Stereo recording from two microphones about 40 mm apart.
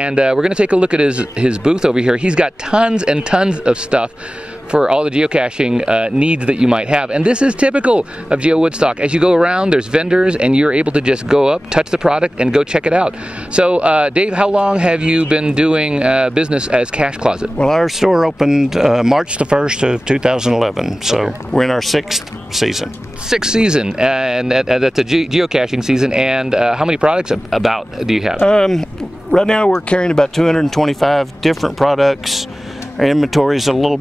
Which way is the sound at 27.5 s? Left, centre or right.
Centre.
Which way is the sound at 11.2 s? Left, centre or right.
Centre.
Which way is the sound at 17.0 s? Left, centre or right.
Right.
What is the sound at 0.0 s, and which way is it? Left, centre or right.
Speech, right.